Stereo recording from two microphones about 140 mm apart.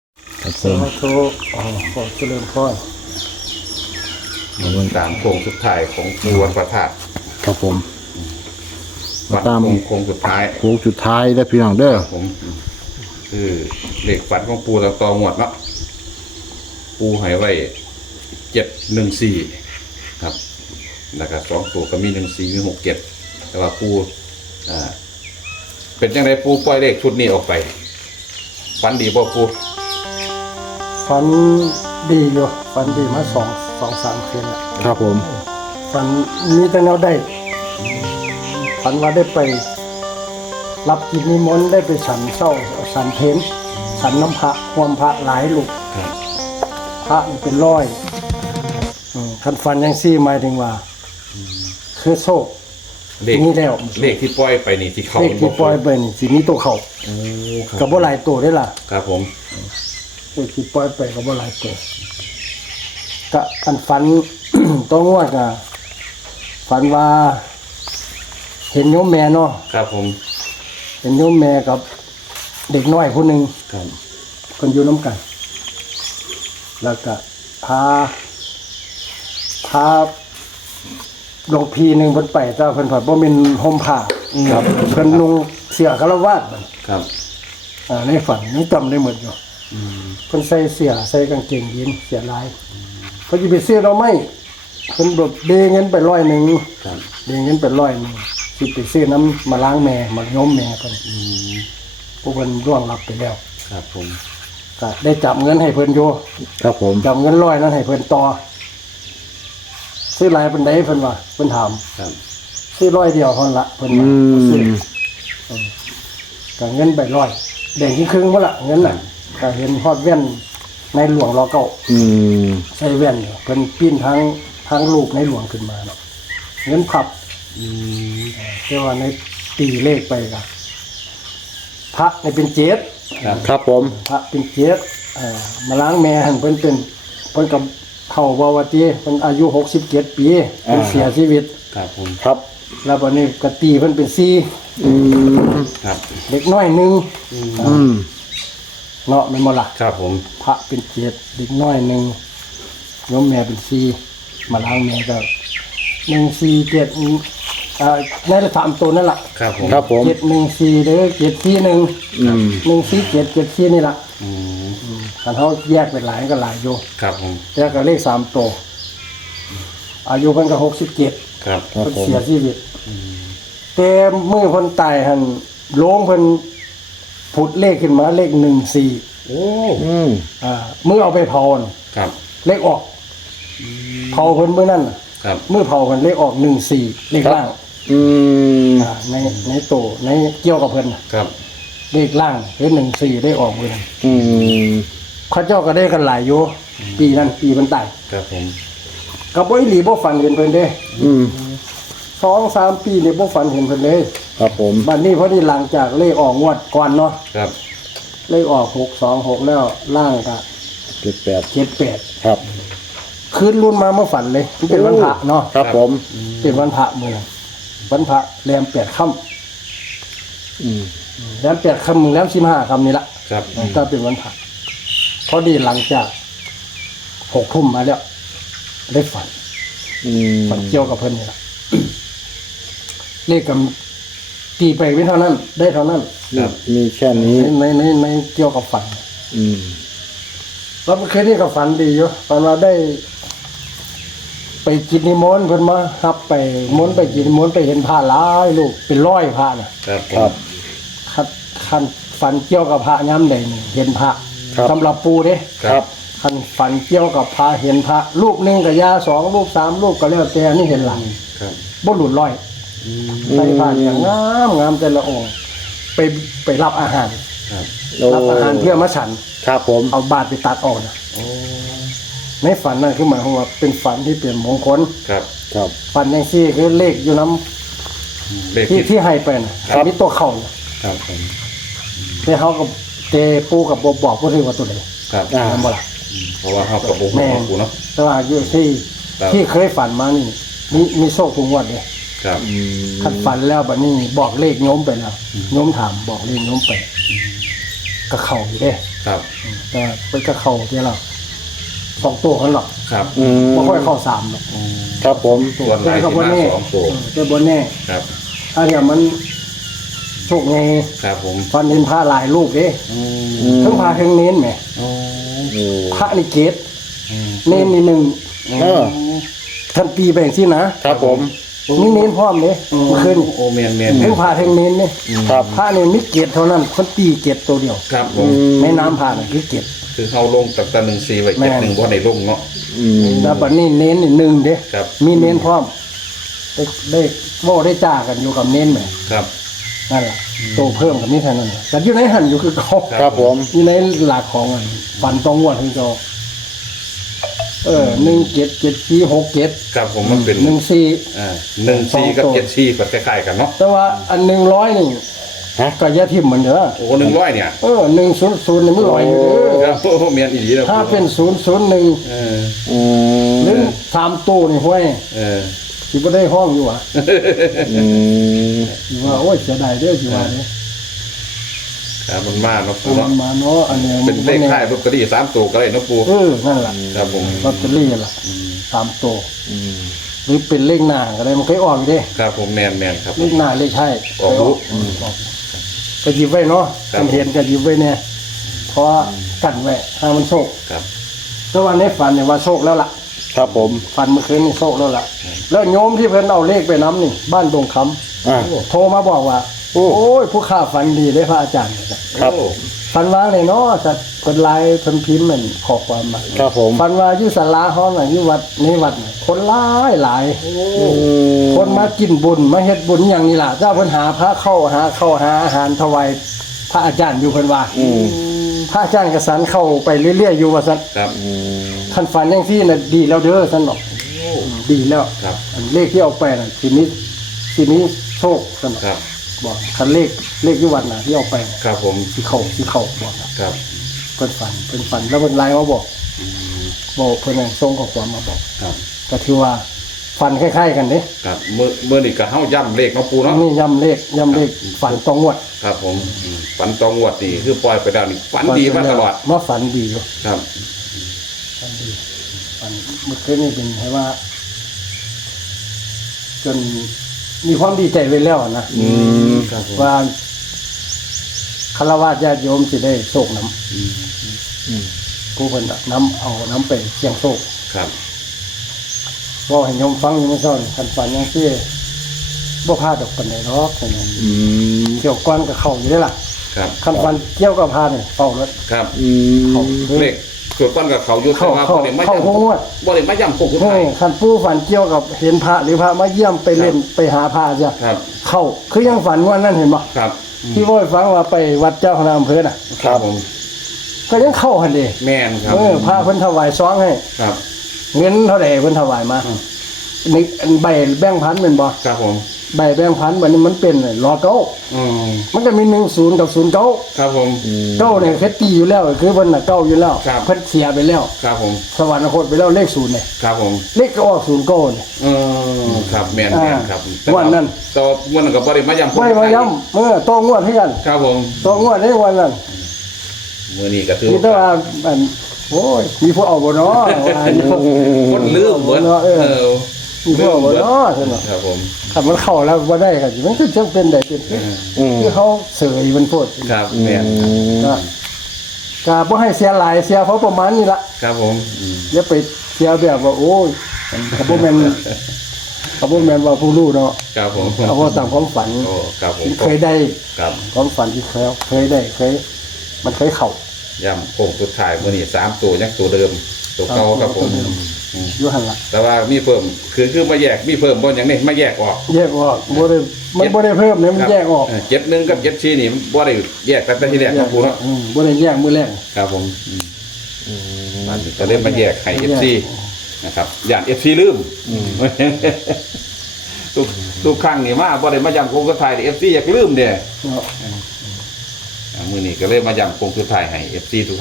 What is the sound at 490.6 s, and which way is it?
Speech, 35° left (ahead or behind).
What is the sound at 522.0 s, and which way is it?
Speech, 15° left (ahead or behind).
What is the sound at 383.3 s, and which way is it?
Speech, 30° left (ahead or behind).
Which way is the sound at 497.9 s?
30° left (ahead or behind).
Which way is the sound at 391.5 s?
20° left (ahead or behind).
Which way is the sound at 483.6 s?
25° left (ahead or behind).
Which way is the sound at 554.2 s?
90° left.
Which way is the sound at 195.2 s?
30° left (ahead or behind).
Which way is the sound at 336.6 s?
25° left (ahead or behind).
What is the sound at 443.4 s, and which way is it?
Speech, 25° left (ahead or behind).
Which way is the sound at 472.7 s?
25° left (ahead or behind).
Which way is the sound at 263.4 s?
25° left (ahead or behind).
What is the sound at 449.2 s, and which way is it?
Speech, 25° left (ahead or behind).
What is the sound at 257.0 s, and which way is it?
Speech, 40° left (ahead or behind).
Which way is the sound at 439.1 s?
25° left (ahead or behind).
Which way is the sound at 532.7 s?
30° left (ahead or behind).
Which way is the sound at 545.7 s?
35° left (ahead or behind).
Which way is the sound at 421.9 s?
30° left (ahead or behind).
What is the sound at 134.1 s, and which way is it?
Speech, 25° left (ahead or behind).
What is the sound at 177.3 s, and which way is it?
Speech, 25° left (ahead or behind).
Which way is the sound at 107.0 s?
30° left (ahead or behind).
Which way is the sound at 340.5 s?
35° left (ahead or behind).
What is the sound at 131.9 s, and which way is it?
Speech, 20° left (ahead or behind).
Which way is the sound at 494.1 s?
35° left (ahead or behind).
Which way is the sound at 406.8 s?
40° left (ahead or behind).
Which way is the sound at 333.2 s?
30° left (ahead or behind).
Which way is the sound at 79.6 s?
20° left (ahead or behind).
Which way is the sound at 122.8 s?
30° left (ahead or behind).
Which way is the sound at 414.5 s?
15° left (ahead or behind).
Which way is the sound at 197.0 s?
30° left (ahead or behind).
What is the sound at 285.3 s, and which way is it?
Speech, 10° left (ahead or behind).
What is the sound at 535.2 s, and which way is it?
Speech, 25° left (ahead or behind).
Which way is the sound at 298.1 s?
25° left (ahead or behind).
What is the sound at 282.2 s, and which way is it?
Speech, 25° left (ahead or behind).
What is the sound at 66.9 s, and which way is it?
Speech, 30° left (ahead or behind).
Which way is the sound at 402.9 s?
35° left (ahead or behind).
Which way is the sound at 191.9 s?
35° left (ahead or behind).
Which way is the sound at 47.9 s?
Centre (ahead or behind).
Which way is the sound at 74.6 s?
25° left (ahead or behind).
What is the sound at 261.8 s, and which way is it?
Speech, 40° left (ahead or behind).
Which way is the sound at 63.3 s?
25° left (ahead or behind).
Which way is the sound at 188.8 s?
25° left (ahead or behind).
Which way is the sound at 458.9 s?
5° left (ahead or behind).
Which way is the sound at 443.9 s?
25° left (ahead or behind).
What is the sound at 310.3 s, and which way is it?
Speech, 20° left (ahead or behind).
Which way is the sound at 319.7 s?
20° left (ahead or behind).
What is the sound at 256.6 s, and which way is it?
Sizzle, 45° left (ahead or behind).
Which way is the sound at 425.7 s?
20° left (ahead or behind).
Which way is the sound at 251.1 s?
40° left (ahead or behind).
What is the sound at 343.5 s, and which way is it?
Speech, 40° left (ahead or behind).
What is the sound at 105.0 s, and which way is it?
Speech, 30° left (ahead or behind).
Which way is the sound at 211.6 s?
30° left (ahead or behind).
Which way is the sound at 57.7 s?
15° left (ahead or behind).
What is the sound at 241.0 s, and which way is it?
Speech, 25° left (ahead or behind).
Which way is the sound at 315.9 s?
20° left (ahead or behind).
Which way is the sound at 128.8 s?
20° left (ahead or behind).